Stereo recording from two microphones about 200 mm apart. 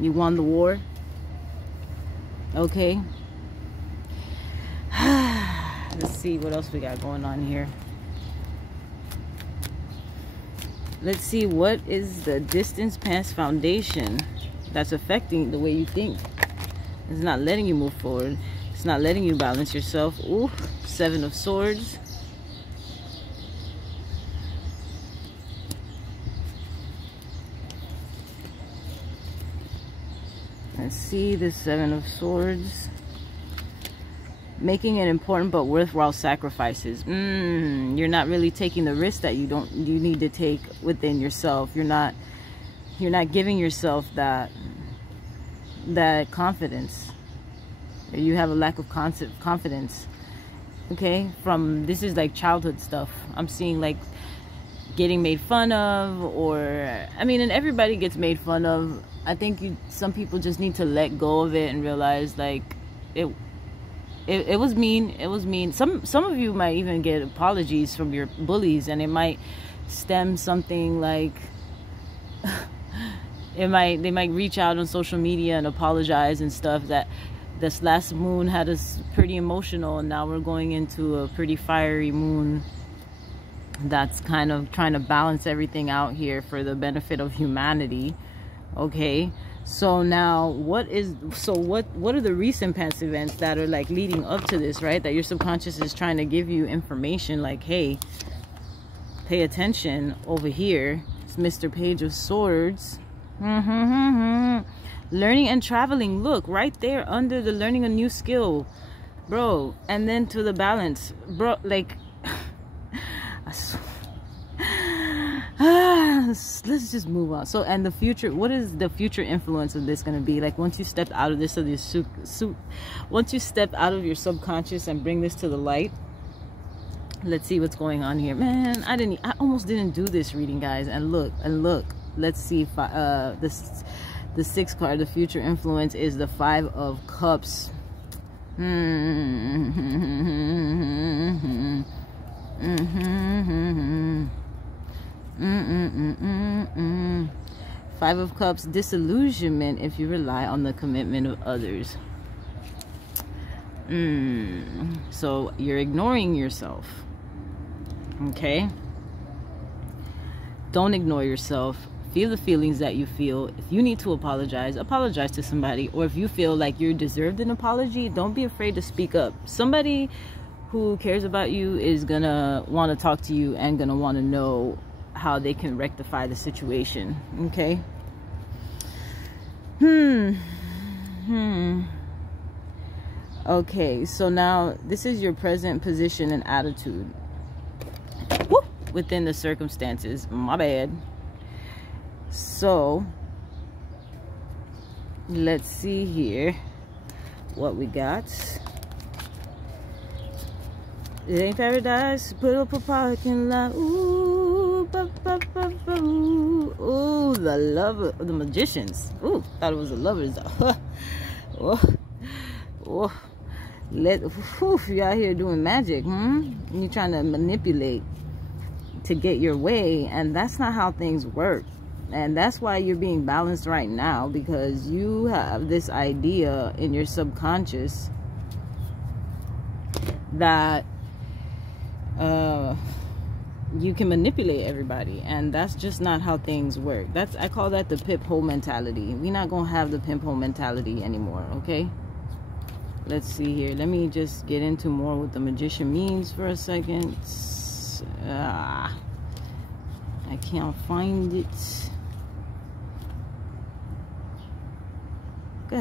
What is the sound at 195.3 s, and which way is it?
Speech, 5° left (ahead or behind).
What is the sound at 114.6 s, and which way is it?
Gasp, 15° left (ahead or behind).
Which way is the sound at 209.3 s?
Centre (ahead or behind).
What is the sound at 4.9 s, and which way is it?
Gasp, 5° left (ahead or behind).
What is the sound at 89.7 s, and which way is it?
Speech, 15° left (ahead or behind).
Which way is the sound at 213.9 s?
15° left (ahead or behind).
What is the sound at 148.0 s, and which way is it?
Speech, 15° left (ahead or behind).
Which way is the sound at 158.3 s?
Centre (ahead or behind).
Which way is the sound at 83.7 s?
5° right (ahead or behind).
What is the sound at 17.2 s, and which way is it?
Speech, centre (ahead or behind).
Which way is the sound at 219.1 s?
10° left (ahead or behind).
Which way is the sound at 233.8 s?
30° left (ahead or behind).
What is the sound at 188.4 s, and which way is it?
Speech, 5° left (ahead or behind).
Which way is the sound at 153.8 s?
5° left (ahead or behind).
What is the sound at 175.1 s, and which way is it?
Speech, 10° left (ahead or behind).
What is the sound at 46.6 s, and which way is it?
Speech, 10° left (ahead or behind).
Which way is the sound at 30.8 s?
10° left (ahead or behind).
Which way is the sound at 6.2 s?
5° left (ahead or behind).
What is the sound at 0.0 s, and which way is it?
Speech, 10° left (ahead or behind).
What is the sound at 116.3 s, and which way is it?
Speech, 15° left (ahead or behind).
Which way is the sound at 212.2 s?
5° left (ahead or behind).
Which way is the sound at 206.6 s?
20° right (ahead or behind).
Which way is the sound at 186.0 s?
15° left (ahead or behind).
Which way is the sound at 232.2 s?
30° left (ahead or behind).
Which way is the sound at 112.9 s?
10° left (ahead or behind).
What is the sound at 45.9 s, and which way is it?
Speech, 10° left (ahead or behind).